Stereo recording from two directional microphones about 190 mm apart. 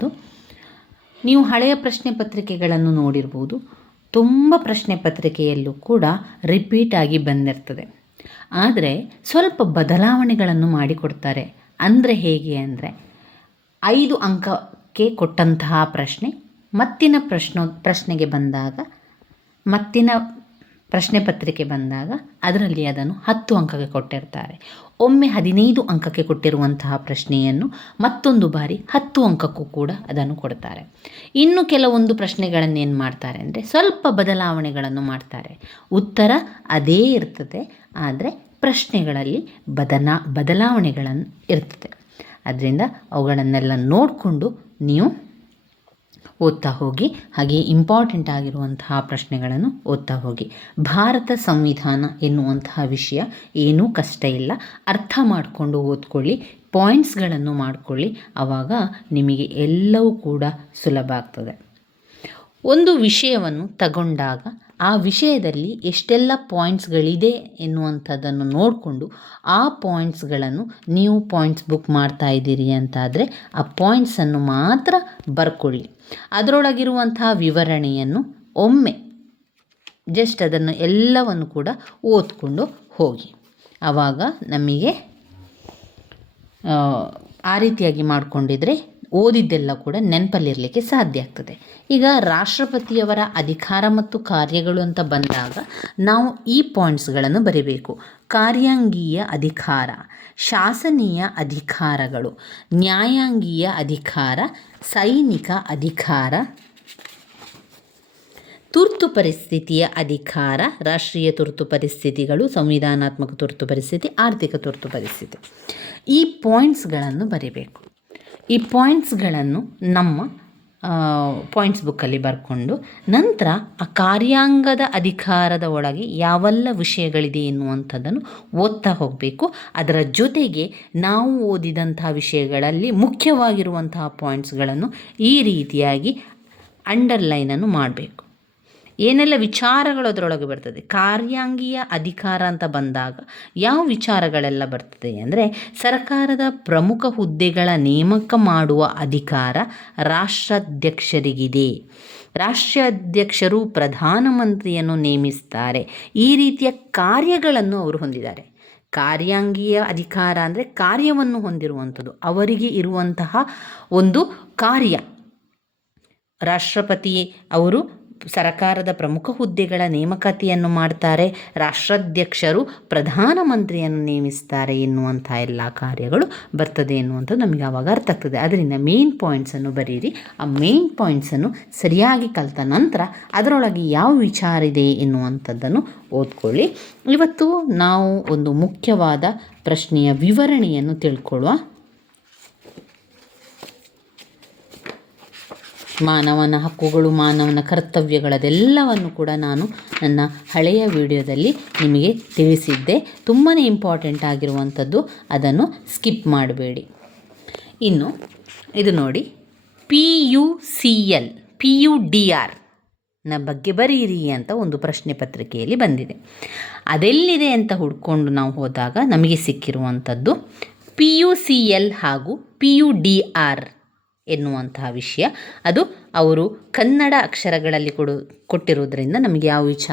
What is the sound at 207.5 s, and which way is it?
Whispering, 30° left (ahead or behind).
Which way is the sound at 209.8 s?
5° right (ahead or behind).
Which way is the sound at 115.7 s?
15° left (ahead or behind).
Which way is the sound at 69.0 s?
15° left (ahead or behind).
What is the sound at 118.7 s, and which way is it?
Speech, 10° left (ahead or behind).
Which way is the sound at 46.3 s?
10° left (ahead or behind).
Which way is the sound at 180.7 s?
15° left (ahead or behind).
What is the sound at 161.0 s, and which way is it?
Speech, 10° left (ahead or behind).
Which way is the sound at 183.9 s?
15° left (ahead or behind).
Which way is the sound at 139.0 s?
10° left (ahead or behind).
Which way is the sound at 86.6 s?
5° left (ahead or behind).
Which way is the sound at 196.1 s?
25° left (ahead or behind).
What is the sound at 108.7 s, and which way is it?
A woman's voice, 25° left (ahead or behind).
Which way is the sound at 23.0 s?
5° left (ahead or behind).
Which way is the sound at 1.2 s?
5° left (ahead or behind).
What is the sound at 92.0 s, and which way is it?
Speech, 15° left (ahead or behind).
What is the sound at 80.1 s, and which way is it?
Speech, 10° left (ahead or behind).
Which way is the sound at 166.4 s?
10° left (ahead or behind).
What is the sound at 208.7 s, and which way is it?
Speech, 10° left (ahead or behind).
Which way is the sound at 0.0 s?
5° left (ahead or behind).